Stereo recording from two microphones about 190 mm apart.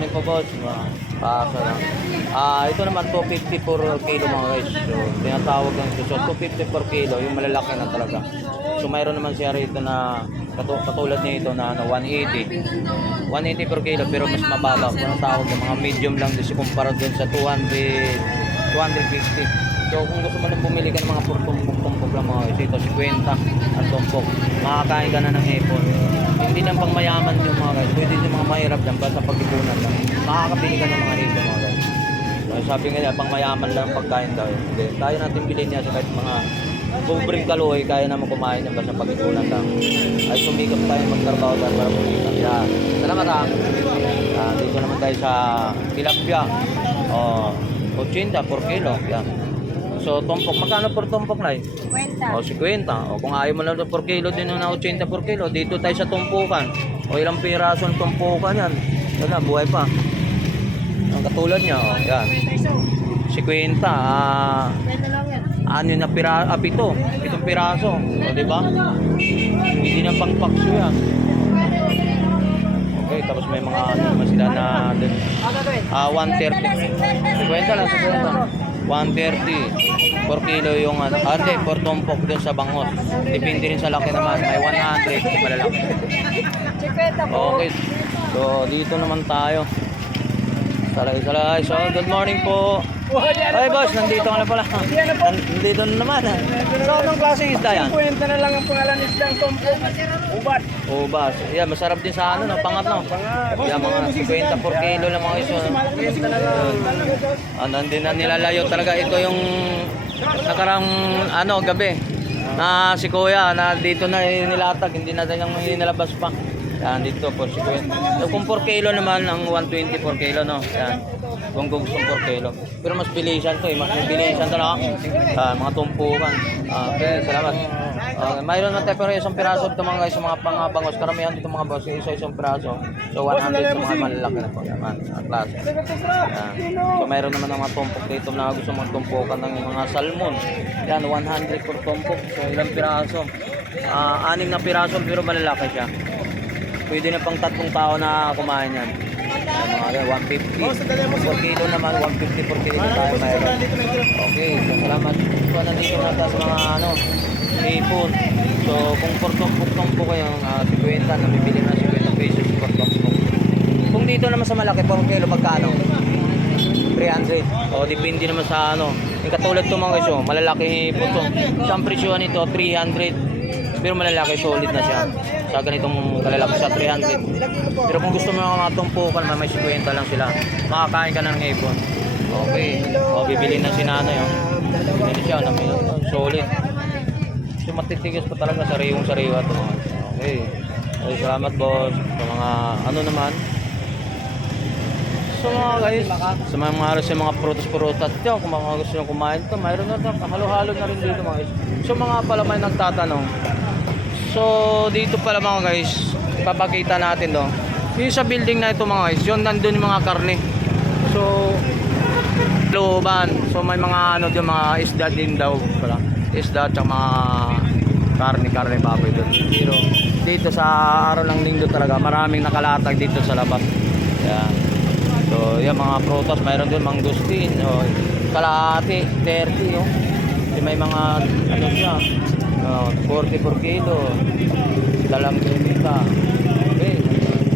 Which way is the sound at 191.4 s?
5° right (ahead or behind).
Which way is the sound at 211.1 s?
15° left (ahead or behind).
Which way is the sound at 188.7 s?
5° right (ahead or behind).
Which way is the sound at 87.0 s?
Centre (ahead or behind).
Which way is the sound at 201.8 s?
Centre (ahead or behind).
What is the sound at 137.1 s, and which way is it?
A man's voice, 10° right (ahead or behind).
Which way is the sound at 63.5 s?
5° right (ahead or behind).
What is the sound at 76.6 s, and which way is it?
Speech, 60° left (ahead or behind).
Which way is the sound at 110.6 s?
10° right (ahead or behind).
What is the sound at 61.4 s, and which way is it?
Speech, 15° right (ahead or behind).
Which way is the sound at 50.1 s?
10° right (ahead or behind).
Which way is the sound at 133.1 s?
10° right (ahead or behind).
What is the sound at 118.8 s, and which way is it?
A man's voice, 5° right (ahead or behind).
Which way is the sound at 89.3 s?
5° left (ahead or behind).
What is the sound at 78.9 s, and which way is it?
Speech, centre (ahead or behind).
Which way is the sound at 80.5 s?
Centre (ahead or behind).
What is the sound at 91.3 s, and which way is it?
A man's voice, centre (ahead or behind).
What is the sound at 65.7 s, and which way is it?
Speech, 15° right (ahead or behind).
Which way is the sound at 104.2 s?
10° right (ahead or behind).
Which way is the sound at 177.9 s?
10° right (ahead or behind).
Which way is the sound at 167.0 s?
15° right (ahead or behind).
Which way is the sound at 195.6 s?
5° right (ahead or behind).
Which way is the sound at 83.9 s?
5° left (ahead or behind).